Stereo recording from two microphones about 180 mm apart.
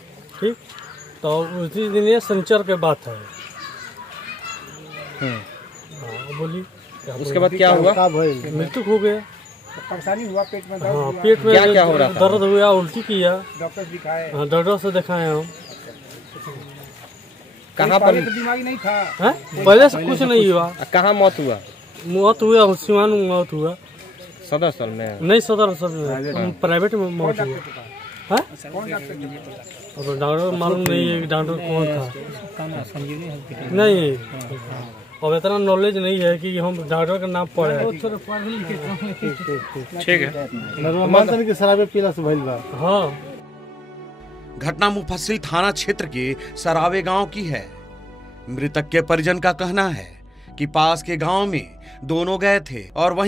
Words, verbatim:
ठीक। तो उसी दिन ये शनिचर के बात है। हाँ बोली। उसके बाद क्या हुआ? मृत्यु हो गया। परेशानी हुआ पेट में? हाँ पेट में क्या क्या हो रहा था? दर्द हुआ, उल्टी किया। डॉक्टर दिखाए? हाँ डॉक्टर से दिखाए हम। कहाँ पर? बीमारी नहीं था है? पहले से कुछ नहीं हुआ। कहाँ मौत हुआ? मौत हुआ सिवान में मौत हुआ। सदर अस्पताल में नहीं? सदर अस्पताल में, प्राइवेट में मौत हुआ है। डॉक्टर मालूम नहीं है डॉक्टर कौन था। नहीं अब इतना नॉलेज नहीं है कि हम डॉक्टर का नाम पढ़े। ठीक है। शराबे पीला से भइल बा। हाँ। घटना मुफस्सिल थाना क्षेत्र के सरावे गांव की है। मृतक के परिजन का कहना है कि पास के गांव में दोनों गए थे और वहीं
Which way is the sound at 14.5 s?
25° right (ahead or behind).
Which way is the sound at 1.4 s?
25° right (ahead or behind).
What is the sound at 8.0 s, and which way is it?
Speech, 45° left (ahead or behind).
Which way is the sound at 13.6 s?
35° left (ahead or behind).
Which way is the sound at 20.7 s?
30° left (ahead or behind).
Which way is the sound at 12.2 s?
25° right (ahead or behind).